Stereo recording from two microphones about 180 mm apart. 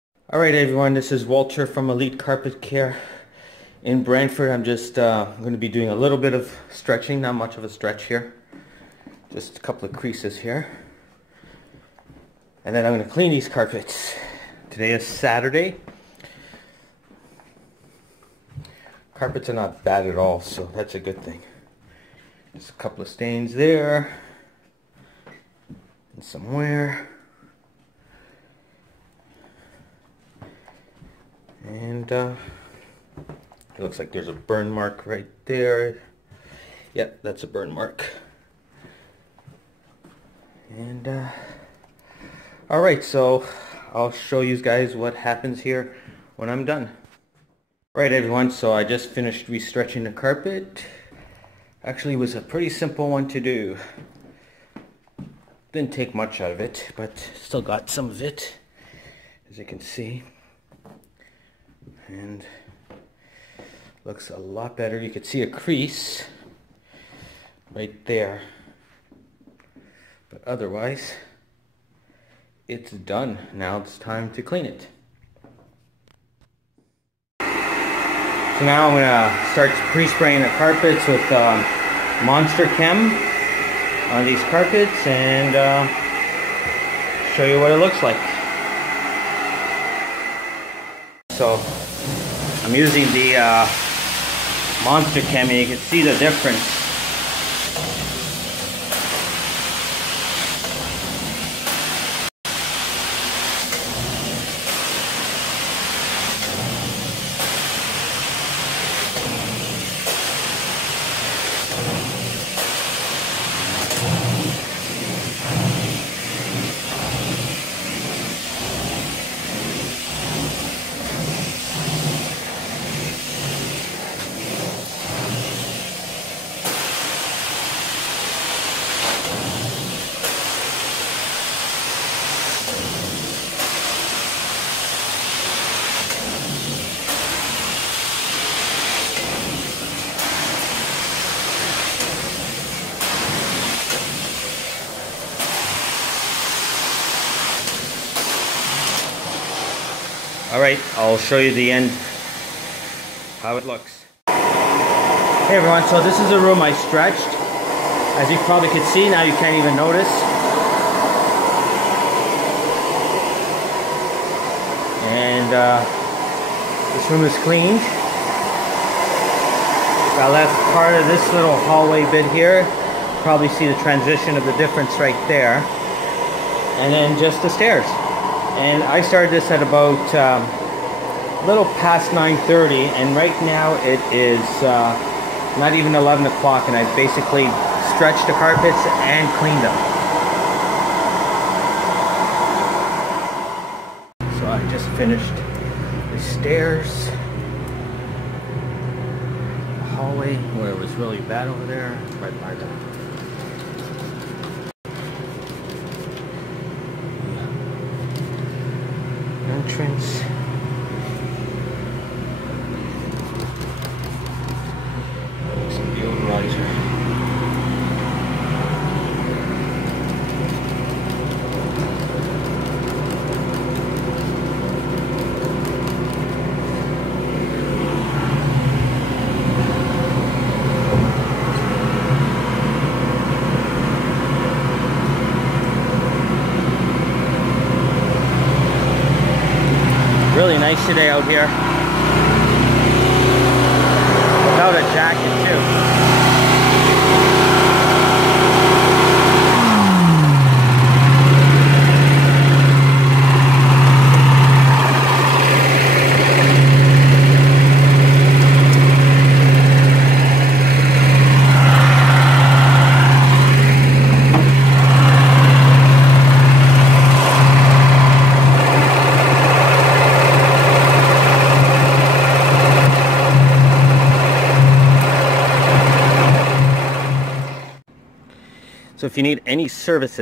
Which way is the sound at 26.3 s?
15° left (ahead or behind).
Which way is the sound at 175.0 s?
10° left (ahead or behind).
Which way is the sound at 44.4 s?
20° left (ahead or behind).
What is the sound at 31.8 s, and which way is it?
Speech, 20° left (ahead or behind).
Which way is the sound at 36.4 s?
30° left (ahead or behind).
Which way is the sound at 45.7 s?
Centre (ahead or behind).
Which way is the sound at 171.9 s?
15° left (ahead or behind).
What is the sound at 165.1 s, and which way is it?
Speech, 20° left (ahead or behind).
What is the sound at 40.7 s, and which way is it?
Speech, 20° left (ahead or behind).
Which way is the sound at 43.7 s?
20° left (ahead or behind).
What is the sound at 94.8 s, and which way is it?
Speech, 10° right (ahead or behind).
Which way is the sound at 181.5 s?
20° left (ahead or behind).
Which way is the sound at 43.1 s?
20° left (ahead or behind).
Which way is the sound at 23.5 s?
10° left (ahead or behind).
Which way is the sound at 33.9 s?
20° left (ahead or behind).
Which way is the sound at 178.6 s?
20° left (ahead or behind).